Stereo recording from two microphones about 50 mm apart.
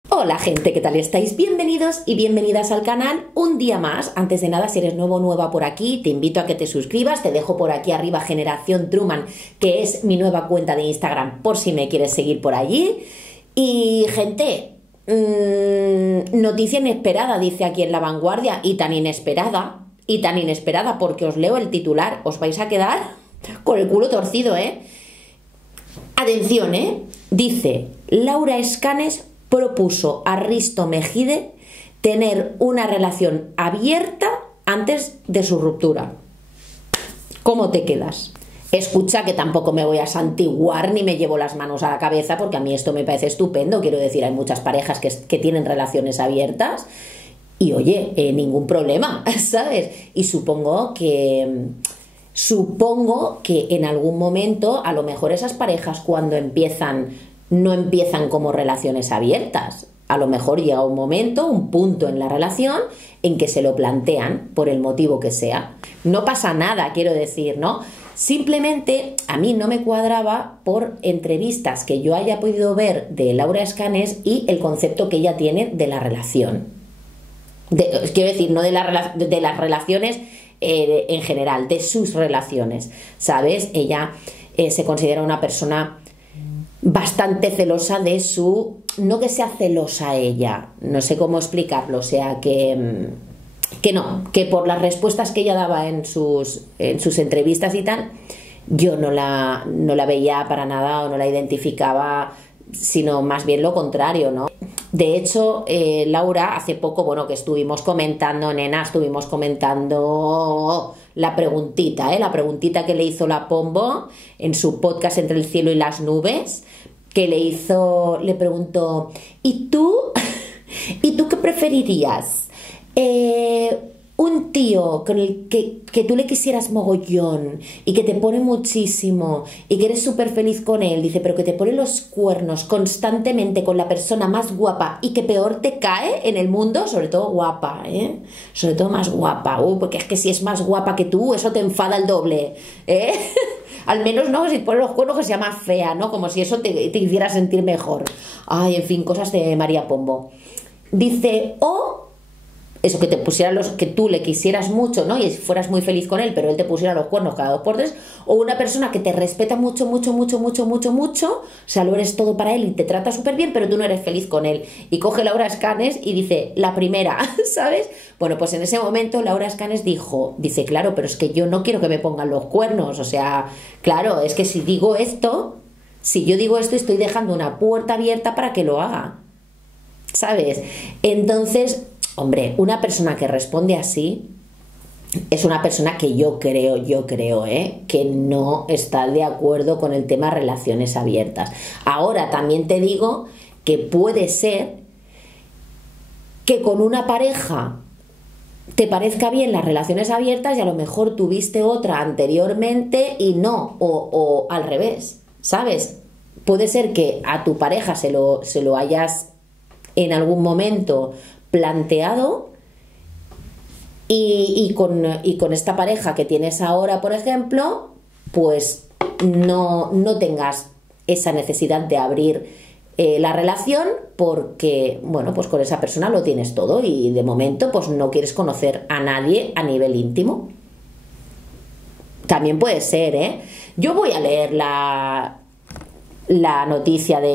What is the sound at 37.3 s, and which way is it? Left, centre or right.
Speech, right.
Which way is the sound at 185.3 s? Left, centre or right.
Right.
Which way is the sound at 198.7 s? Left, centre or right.
Right.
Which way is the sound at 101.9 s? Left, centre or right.
Right.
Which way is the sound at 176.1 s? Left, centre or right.
Right.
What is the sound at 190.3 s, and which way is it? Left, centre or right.
A woman's voice, right.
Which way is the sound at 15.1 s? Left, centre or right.
Right.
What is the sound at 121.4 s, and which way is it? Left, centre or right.
Speech, right.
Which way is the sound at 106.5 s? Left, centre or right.
Right.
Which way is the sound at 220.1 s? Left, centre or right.
Right.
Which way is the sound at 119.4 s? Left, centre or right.
Right.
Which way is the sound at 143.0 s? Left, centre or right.
Right.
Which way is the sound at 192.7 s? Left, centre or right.
Right.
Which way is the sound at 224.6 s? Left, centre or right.
Right.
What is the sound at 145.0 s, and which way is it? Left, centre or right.
A woman's voice, right.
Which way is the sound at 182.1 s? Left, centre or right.
Right.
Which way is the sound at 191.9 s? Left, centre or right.
Right.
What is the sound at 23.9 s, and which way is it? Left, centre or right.
Speech, right.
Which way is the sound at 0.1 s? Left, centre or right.
Right.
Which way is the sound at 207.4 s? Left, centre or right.
Right.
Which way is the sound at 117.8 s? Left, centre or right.
Right.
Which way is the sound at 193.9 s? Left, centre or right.
Right.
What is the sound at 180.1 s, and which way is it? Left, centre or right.
A woman's voice, right.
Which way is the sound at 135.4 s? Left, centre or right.
Right.